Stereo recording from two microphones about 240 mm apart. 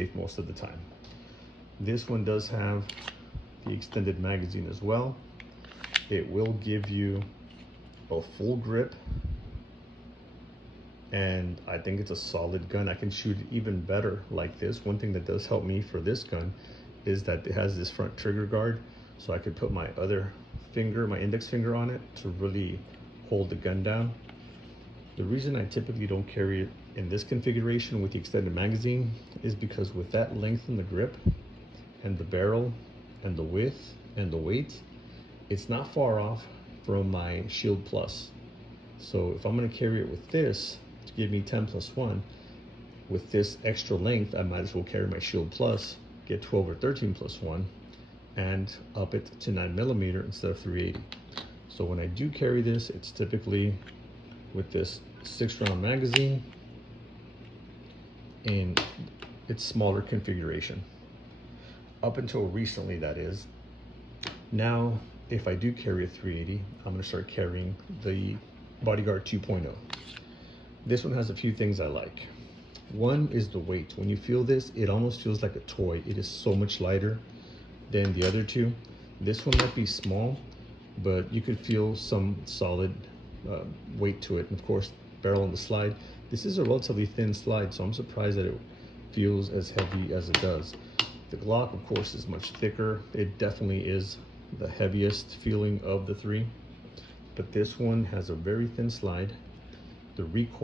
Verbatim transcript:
most of the time. This one does have the extended magazine as well. It will give you a full grip, and I think it's a solid gun. I can shoot it even better like this. One thing that does help me for this gun is that it has this front trigger guard, so I could put my other finger, my index finger on it to really hold the gun down. The reason I typically don't carry it in this configuration with the extended magazine is because with that length in the grip and the barrel and the width and the weight, it's not far off from my Shield Plus. So if I'm going to carry it with this to give me ten plus one, with this extra length, I might as well carry my Shield Plus, get twelve or thirteen plus one, and up it to nine millimeter instead of three eighty. So when I do carry this, it's typically with this six round magazine in its smaller configuration. Up until recently, that is. Now, if I do carry a three eighty, I'm gonna start carrying the Bodyguard two point oh. This one has a few things I like. One is the weight. When you feel this, it almost feels like a toy. It is so much lighter than the other two. This one might be small, but you could feel some solid uh, weight to it. And of course, barrel on the slide. This is a relatively thin slide, so I'm surprised that it feels as heavy as it does. The Glock, of course, is much thicker. It definitely is the heaviest feeling of the three. But this one has a very thin slide. The recoil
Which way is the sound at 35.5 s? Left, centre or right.
Centre.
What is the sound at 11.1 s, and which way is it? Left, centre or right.
Speech, centre.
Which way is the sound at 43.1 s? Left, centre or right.
Centre.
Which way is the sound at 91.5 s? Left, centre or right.
Centre.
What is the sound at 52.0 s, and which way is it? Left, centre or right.
Speech, centre.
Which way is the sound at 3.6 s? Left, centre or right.
Centre.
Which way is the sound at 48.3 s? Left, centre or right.
Centre.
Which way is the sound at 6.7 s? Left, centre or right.
Centre.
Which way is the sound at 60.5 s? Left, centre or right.
Centre.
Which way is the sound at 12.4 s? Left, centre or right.
Centre.